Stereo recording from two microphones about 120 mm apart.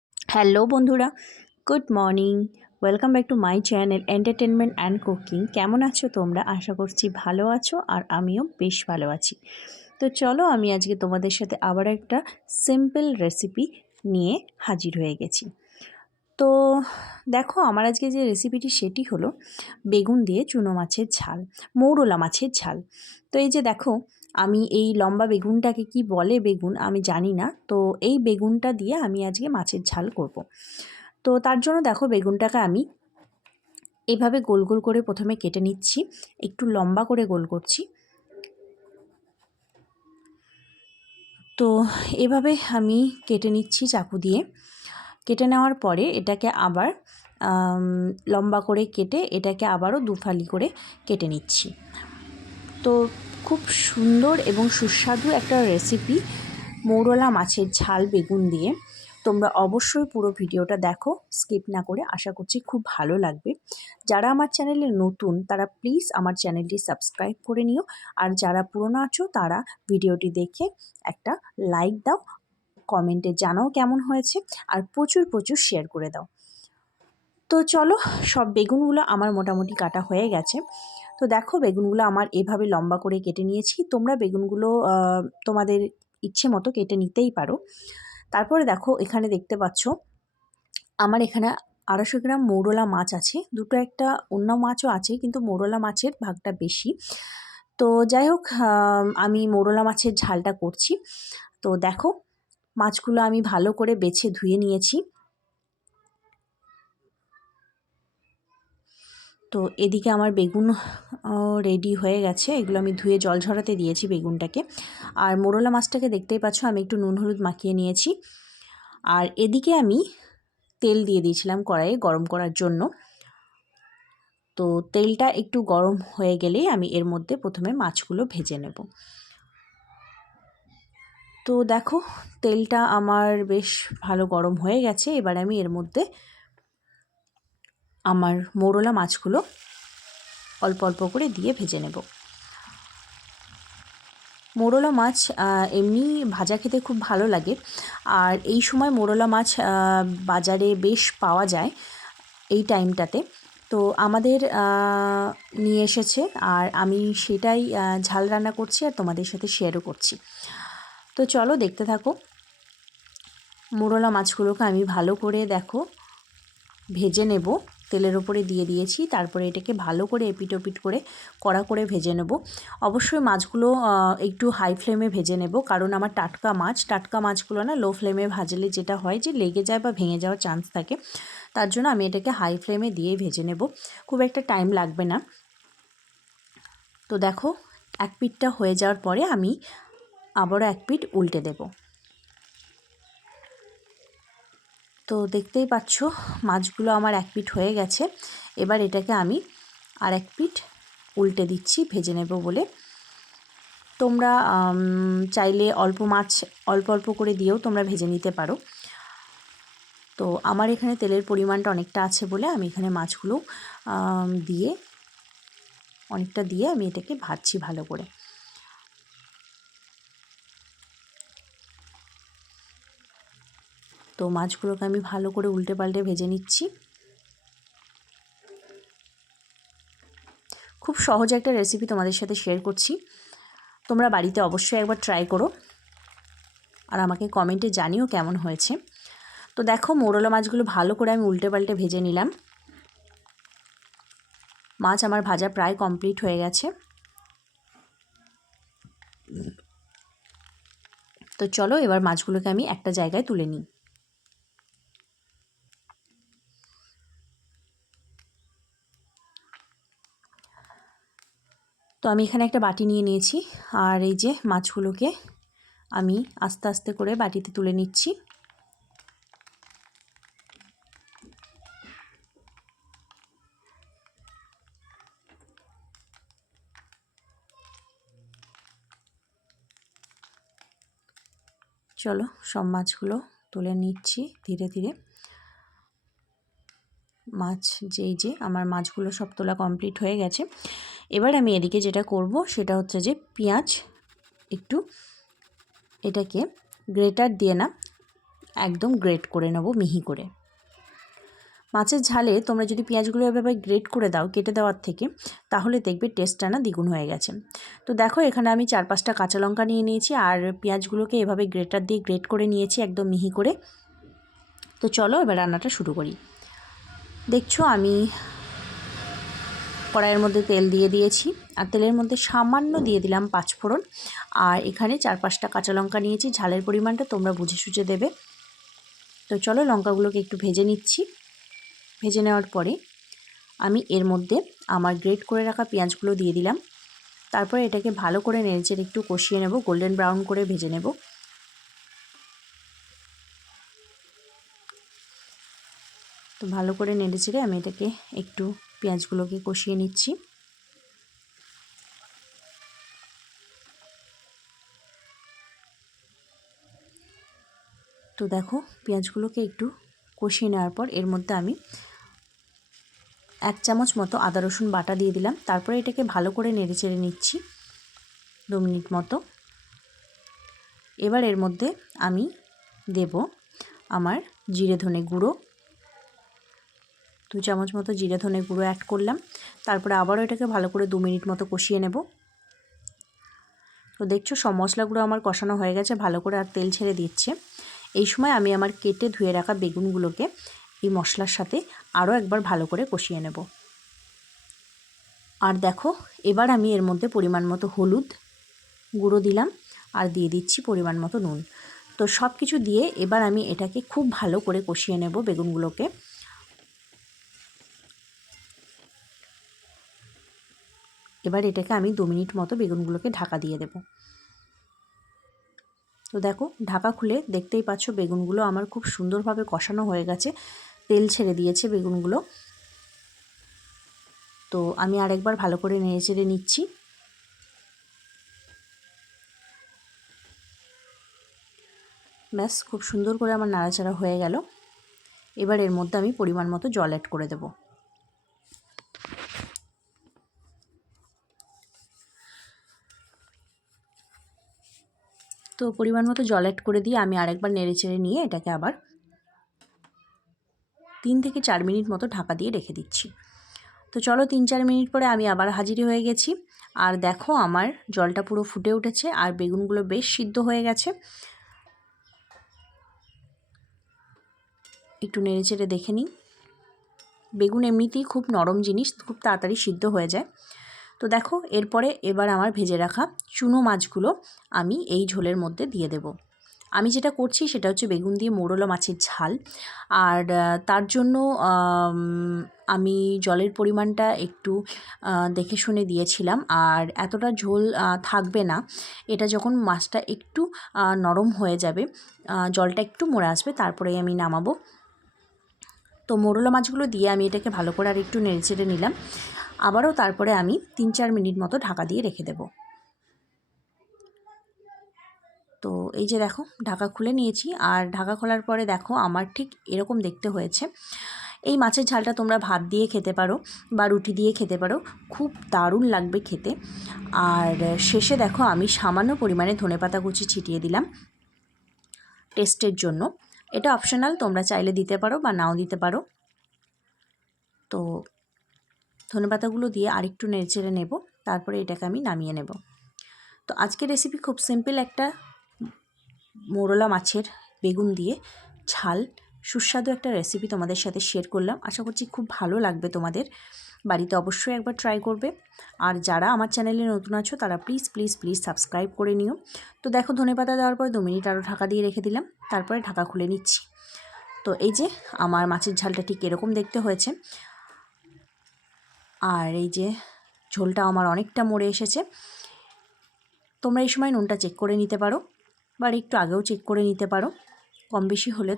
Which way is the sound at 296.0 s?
35° left (ahead or behind).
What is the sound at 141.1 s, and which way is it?
Speech, 45° left (ahead or behind).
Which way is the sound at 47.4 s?
40° left (ahead or behind).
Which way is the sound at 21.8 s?
35° left (ahead or behind).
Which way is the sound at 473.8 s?
10° left (ahead or behind).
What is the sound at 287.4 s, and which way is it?
Speech, 30° left (ahead or behind).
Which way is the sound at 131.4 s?
30° left (ahead or behind).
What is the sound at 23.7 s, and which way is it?
A woman's voice, 40° left (ahead or behind).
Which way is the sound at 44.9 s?
35° left (ahead or behind).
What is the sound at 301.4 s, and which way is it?
Speech, 30° left (ahead or behind).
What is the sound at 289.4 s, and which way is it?
Speech, 40° left (ahead or behind).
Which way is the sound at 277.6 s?
10° left (ahead or behind).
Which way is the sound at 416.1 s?
25° left (ahead or behind).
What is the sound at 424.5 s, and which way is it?
Speech, 15° left (ahead or behind).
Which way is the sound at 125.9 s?
25° left (ahead or behind).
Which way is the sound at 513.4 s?
40° left (ahead or behind).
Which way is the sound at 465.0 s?
10° left (ahead or behind).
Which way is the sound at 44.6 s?
20° left (ahead or behind).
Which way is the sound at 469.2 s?
20° left (ahead or behind).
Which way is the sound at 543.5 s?
35° left (ahead or behind).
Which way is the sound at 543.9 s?
15° left (ahead or behind).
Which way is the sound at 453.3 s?
35° left (ahead or behind).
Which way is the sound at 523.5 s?
15° left (ahead or behind).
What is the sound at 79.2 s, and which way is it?
Speech, 30° left (ahead or behind).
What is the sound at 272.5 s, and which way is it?
Typing, 15° left (ahead or behind).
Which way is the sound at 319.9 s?
25° left (ahead or behind).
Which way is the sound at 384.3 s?
15° left (ahead or behind).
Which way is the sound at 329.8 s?
35° left (ahead or behind).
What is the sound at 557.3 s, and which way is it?
Whispering, 20° left (ahead or behind).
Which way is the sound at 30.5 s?
25° left (ahead or behind).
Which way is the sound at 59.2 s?
25° left (ahead or behind).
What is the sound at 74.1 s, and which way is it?
Speech, 40° left (ahead or behind).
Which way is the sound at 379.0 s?
15° left (ahead or behind).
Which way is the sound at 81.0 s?
30° left (ahead or behind).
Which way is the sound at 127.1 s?
40° left (ahead or behind).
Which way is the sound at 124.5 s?
40° left (ahead or behind).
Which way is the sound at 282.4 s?
25° left (ahead or behind).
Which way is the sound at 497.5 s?
20° left (ahead or behind).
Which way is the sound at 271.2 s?
15° left (ahead or behind).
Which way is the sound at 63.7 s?
35° left (ahead or behind).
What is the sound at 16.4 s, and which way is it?
A woman's voice, 45° left (ahead or behind).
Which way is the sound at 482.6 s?
15° left (ahead or behind).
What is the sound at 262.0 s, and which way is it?
A woman's voice, 40° left (ahead or behind).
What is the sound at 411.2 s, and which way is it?
Speech, 30° left (ahead or behind).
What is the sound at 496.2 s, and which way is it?
A woman's voice, 15° left (ahead or behind).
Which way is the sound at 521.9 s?
20° left (ahead or behind).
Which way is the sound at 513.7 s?
15° left (ahead or behind).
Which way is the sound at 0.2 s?
90° left.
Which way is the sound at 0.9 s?
55° left (ahead or behind).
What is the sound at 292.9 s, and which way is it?
Speech, 45° left (ahead or behind).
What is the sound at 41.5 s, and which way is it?
Speech, 60° left (ahead or behind).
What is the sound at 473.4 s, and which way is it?
Speech, centre (ahead or behind).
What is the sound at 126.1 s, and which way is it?
Speech, 50° left (ahead or behind).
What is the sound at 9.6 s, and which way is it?
A woman's voice, 40° left (ahead or behind).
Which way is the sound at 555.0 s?
20° left (ahead or behind).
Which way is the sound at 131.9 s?
20° left (ahead or behind).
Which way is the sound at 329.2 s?
15° left (ahead or behind).